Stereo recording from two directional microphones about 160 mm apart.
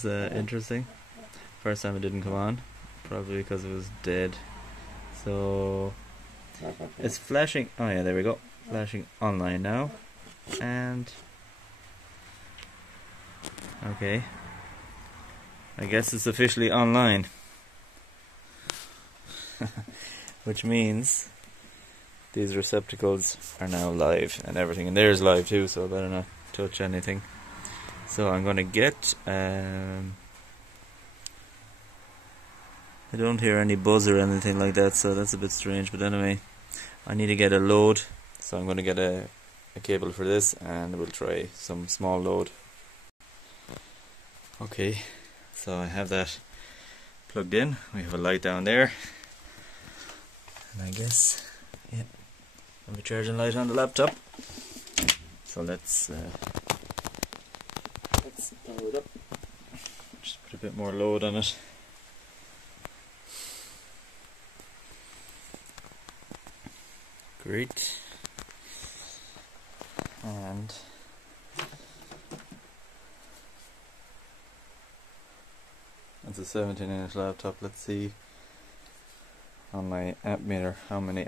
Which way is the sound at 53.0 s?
Centre (ahead or behind).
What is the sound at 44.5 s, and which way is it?
Speech, 5° left (ahead or behind).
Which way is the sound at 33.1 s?
15° right (ahead or behind).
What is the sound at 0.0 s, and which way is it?
Speech, centre (ahead or behind).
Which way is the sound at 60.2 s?
5° right (ahead or behind).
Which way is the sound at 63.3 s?
Centre (ahead or behind).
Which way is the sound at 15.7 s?
10° right (ahead or behind).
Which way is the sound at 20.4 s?
10° right (ahead or behind).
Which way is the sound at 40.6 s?
Centre (ahead or behind).